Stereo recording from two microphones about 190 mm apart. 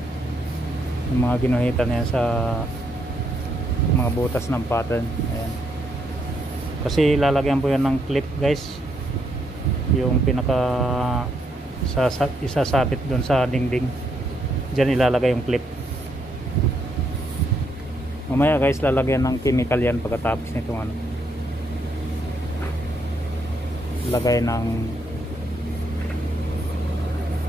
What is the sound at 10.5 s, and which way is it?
Speech, centre (ahead or behind).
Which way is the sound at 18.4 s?
10° left (ahead or behind).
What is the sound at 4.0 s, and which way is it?
Speech, 10° left (ahead or behind).